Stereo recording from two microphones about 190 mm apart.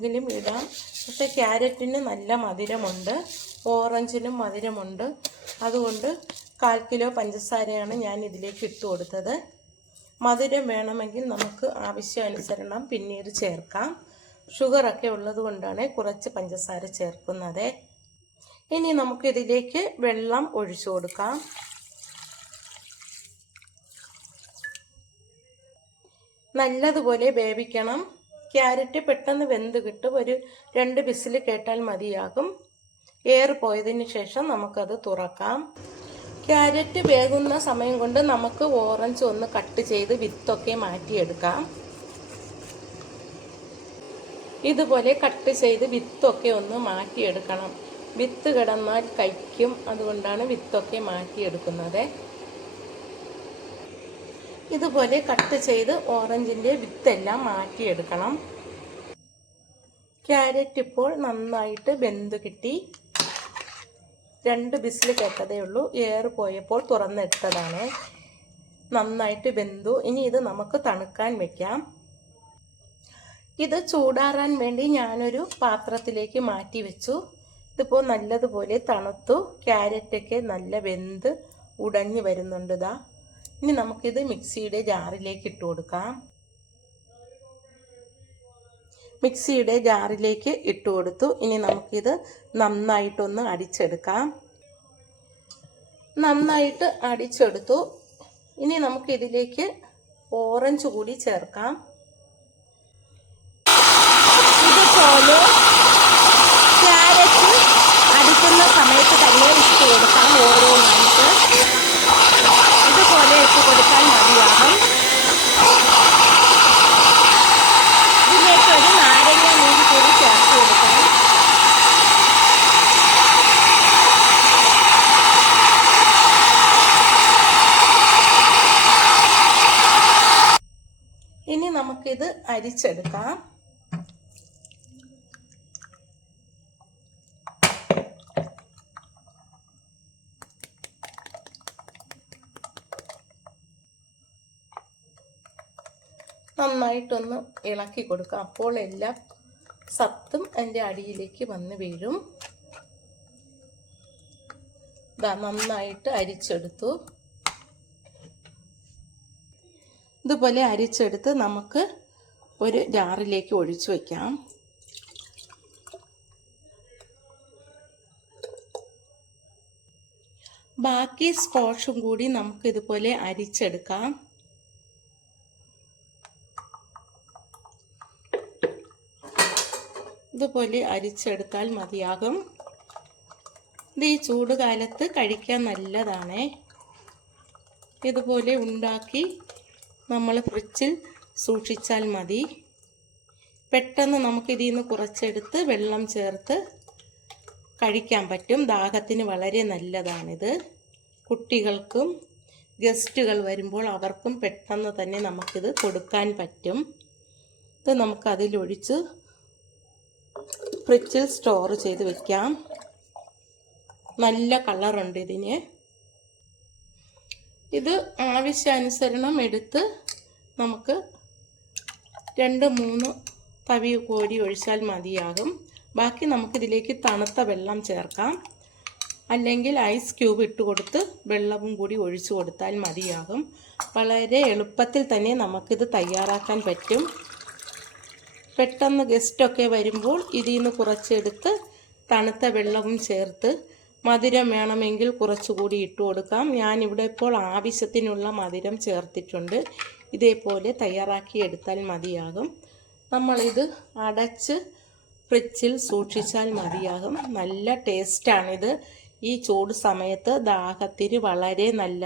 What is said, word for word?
ഇതിലും ഇടാം. പക്ഷേ ക്യാരറ്റിന് നല്ല മധുരമുണ്ട്, ഓറഞ്ചിനും മധുരമുണ്ട്. അതുകൊണ്ട് കാൽ കിലോ പഞ്ചസാരയാണ് ഞാൻ ഇതിലേക്ക് ഇട്ട് കൊടുത്തത്. മധുരം വേണമെങ്കിൽ നമുക്ക് ആവശ്യാനുസരണം പിന്നീട് ചേർക്കാം. ഷുഗറൊക്കെ ഉള്ളത് കൊണ്ടാണ് കുറച്ച് പഞ്ചസാര ചേർക്കുന്നത്. ഇനി നമുക്കിതിലേക്ക് വെള്ളം ഒഴിച്ചു കൊടുക്കാം. നല്ലതുപോലെ വേവിക്കണം. ക്യാരറ്റ് പെട്ടെന്ന് വെന്ത് കിട്ടും. ഒരു രണ്ട് വിസിൽ കേട്ടാൽ മതിയാകും. എയർ പോയതിന് ശേഷം നമുക്കത് തുറക്കാം. ക്യാരറ്റ് വേകുന്ന സമയം കൊണ്ട് നമുക്ക് ഓറഞ്ച് ഒന്ന് കട്ട് ചെയ്ത് വിത്തൊക്കെ മാറ്റിയെടുക്കാം. ഇതുപോലെ കട്ട് ചെയ്ത് വിത്തൊക്കെ ഒന്ന് മാറ്റിയെടുക്കണം. വിത്ത് കിടന്നാൽ കഴിക്കും, അതുകൊണ്ടാണ് വിത്തൊക്കെ മാറ്റിയെടുക്കുന്നത്. ഇതുപോലെ കട്ട് ചെയ്ത് ഓറഞ്ചിൻ്റെ വിത്തെല്ലാം മാറ്റിയെടുക്കണം. ക്യാരറ്റ് ഇപ്പോൾ നന്നായിട്ട് വെന്ത് കിട്ടി. രണ്ട് വിസിൽ കേട്ടതേ ഉള്ളൂ. എയർ പോയപ്പോൾ തുറന്നെടുത്തതാണ്. നന്നായിട്ട് വെന്തു. ഇനി ഇത് നമുക്ക് തണുക്കാൻ വെക്കാം. ഇത് ചൂടാറാൻ വേണ്ടി ഞാനൊരു പാത്രത്തിലേക്ക് മാറ്റി വെച്ചു. ഇതിപ്പോൾ നല്ലതുപോലെ തണുത്തു. ക്യാരറ്റൊക്കെ നല്ല വെന്ത് ഉടഞ്ഞു വരുന്നുണ്ട്. ഇതാ ഇനി നമുക്കിത് മിക്സിയുടെ ജാറിലേക്ക് ഇട്ട് കൊടുക്കാം. മിക്സിയുടെ ജാറിലേക്ക് ഇട്ട് കൊടുത്തു. ഇനി നമുക്കിത് നന്നായിട്ടൊന്ന് അടിച്ചെടുക്കാം. നന്നായിട്ട് അടിച്ചെടുത്തു. ഇനി നമുക്കിതിലേക്ക് ഓറഞ്ച് കൂടി ചേർക്കാം. ഇതുപോലെ ക്യാരറ്റ് അടിക്കുന്ന സമയത്ത് തന്നെ ഇട്ട് കൊടുക്കാം. ഓരോന്നായിട്ട് ഇതുപോലെ ഇട്ട് കൊടുക്കാൻ മതിയാകും. ഇതിലേക്ക് ഒരു നാരങ്ങ നീര് കൂടി ചേർത്ത് കൊടുക്കാം. ഇനി നമുക്കിത് അരിച്ചെടുക്കാം. നന്നായിട്ടൊന്ന് ഇളക്കി കൊടുക്കാം. അപ്പോൾ എല്ലാ സത്തും എൻ്റെ അടിയിലേക്ക് വന്ന് വീഴും. ഇതാ നന്നായിട്ട് അരിച്ചെടുത്തു. ഇതുപോലെ അരിച്ചെടുത്ത് നമുക്ക് ഒരു ജാറിലേക്ക് ഒഴിച്ചു വയ്ക്കാം. ബാക്കി സ്ക്വാഷും കൂടി നമുക്ക് ഇതുപോലെ അരിച്ചെടുക്കാം. ഇതുപോലെ അരിച്ചെടുത്താൽ മതിയാകും. ഇത് ഈ ചൂടുകാലത്ത് കഴിക്കാൻ നല്ലതാണ്. ഇതുപോലെ ഉണ്ടാക്കി നമ്മൾ ഫ്രിഡ്ജിൽ സൂക്ഷിച്ചാൽ മതി. പെട്ടെന്ന് നമുക്കിതിൽ നിന്ന് കുറച്ചെടുത്ത് വെള്ളം ചേർത്ത് കഴിക്കാൻ പറ്റും. ദാഹത്തിന് വളരെ നല്ലതാണിത്. കുട്ടികൾക്കും ഗസ്റ്റുകൾ വരുമ്പോൾ അവർക്കും പെട്ടെന്ന് തന്നെ നമുക്കിത് കൊടുക്കാൻ പറ്റും. ഇത് നമുക്കതിലൊഴിച്ച് ഫ്രിഡ്ജിൽ സ്റ്റോർ ചെയ്ത് വെക്കാം. നല്ല കളറുണ്ട് ഇതിന്. ഇത് ആവശ്യാനുസരണം എടുത്ത് നമുക്ക് രണ്ട് മൂന്ന് തവി കോരി ഒഴിച്ചാൽ മതിയാകും. ബാക്കി നമുക്കിതിലേക്ക് തണുത്ത വെള്ളം ചേർക്കാം. അല്ലെങ്കിൽ ഐസ് ക്യൂബ് ഇട്ട് കൊടുത്ത് വെള്ളവും കൂടി ഒഴിച്ചു കൊടുത്താൽ മതിയാകും. വളരെ എളുപ്പത്തിൽ തന്നെ നമുക്കിത് തയ്യാറാക്കാൻ പറ്റും. പെട്ടെന്ന് ഗസ്റ്റൊക്കെ വരുമ്പോൾ ഇതിൽ നിന്ന് കുറച്ചെടുത്ത് തണുത്ത വെള്ളവും ചേർത്ത് മധുരം വേണമെങ്കിൽ കുറച്ചുകൂടി ഇട്ട് കൊടുക്കാം. ഞാനിവിടെ ഇപ്പോൾ ആവശ്യത്തിനുള്ള മധുരം ചേർത്തിട്ടുണ്ട്. ഇതേപോലെ തയ്യാറാക്കി എടുത്താൽ മതിയാകും. നമ്മളിത് അടച്ച് ഫ്രിഡ്ജിൽ സൂക്ഷിച്ചാൽ മതിയാകും. നല്ല ടേസ്റ്റാണിത്. ഈ ചൂട് സമയത്ത് ദാഹത്തിന് വളരെ നല്ല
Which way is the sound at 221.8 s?
5° left (ahead or behind).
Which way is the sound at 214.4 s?
40° right (ahead or behind).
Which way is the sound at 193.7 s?
50° right (ahead or behind).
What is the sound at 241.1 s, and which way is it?
A woman's voice, 45° right (ahead or behind).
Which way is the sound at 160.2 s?
40° right (ahead or behind).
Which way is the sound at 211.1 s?
30° right (ahead or behind).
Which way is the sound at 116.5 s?
40° left (ahead or behind).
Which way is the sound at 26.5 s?
20° right (ahead or behind).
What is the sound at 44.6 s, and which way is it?
A woman's voice, 25° right (ahead or behind).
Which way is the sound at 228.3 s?
5° right (ahead or behind).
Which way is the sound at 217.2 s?
40° right (ahead or behind).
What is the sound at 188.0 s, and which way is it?
A woman's voice, 50° right (ahead or behind).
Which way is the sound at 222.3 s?
45° right (ahead or behind).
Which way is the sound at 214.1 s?
40° right (ahead or behind).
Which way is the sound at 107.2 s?
15° left (ahead or behind).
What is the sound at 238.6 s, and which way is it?
Speech, 45° right (ahead or behind).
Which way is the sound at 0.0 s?
25° right (ahead or behind).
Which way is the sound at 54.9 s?
25° right (ahead or behind).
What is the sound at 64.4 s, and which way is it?
A woman's voice, 20° right (ahead or behind).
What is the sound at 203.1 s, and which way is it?
A woman's voice, 45° right (ahead or behind).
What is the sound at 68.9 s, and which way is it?
A woman's voice, 25° right (ahead or behind).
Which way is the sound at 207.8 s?
40° right (ahead or behind).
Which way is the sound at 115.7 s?
15° left (ahead or behind).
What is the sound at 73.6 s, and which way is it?
A woman's voice, 25° right (ahead or behind).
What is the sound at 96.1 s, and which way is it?
Speech, 20° right (ahead or behind).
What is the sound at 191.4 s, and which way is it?
A woman's voice, 45° right (ahead or behind).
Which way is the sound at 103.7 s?
10° left (ahead or behind).